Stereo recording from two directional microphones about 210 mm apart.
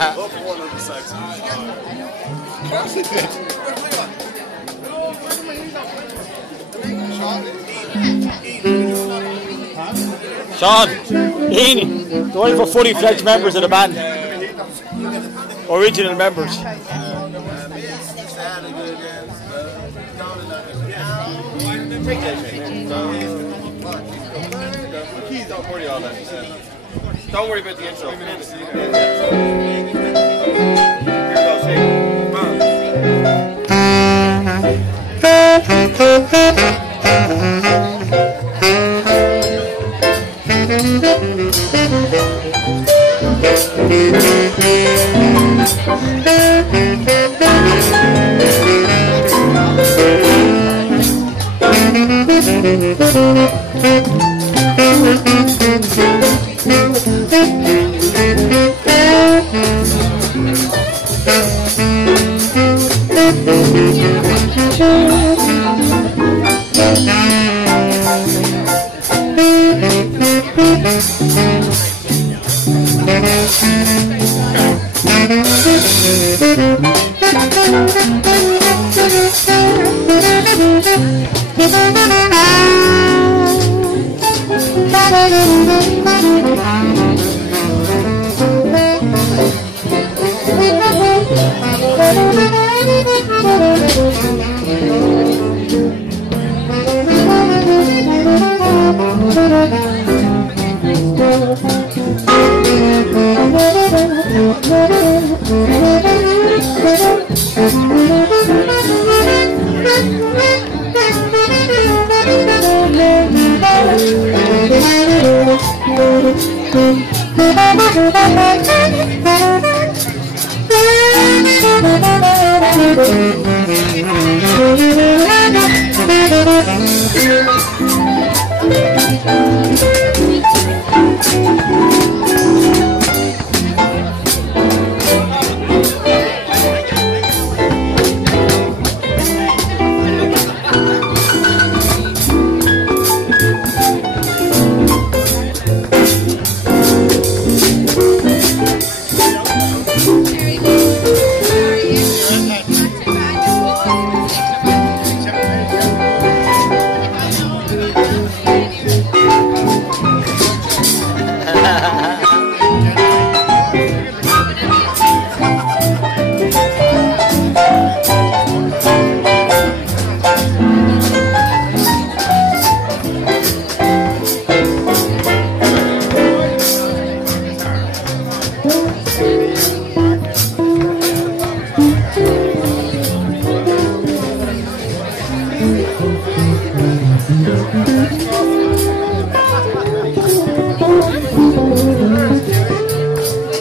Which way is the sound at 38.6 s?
10° right (ahead or behind).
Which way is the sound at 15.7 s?
5° right (ahead or behind).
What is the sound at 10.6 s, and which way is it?
Speech, centre (ahead or behind).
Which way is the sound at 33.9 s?
Centre (ahead or behind).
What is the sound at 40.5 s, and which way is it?
Music, 45° right (ahead or behind).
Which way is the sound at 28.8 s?
25° left (ahead or behind).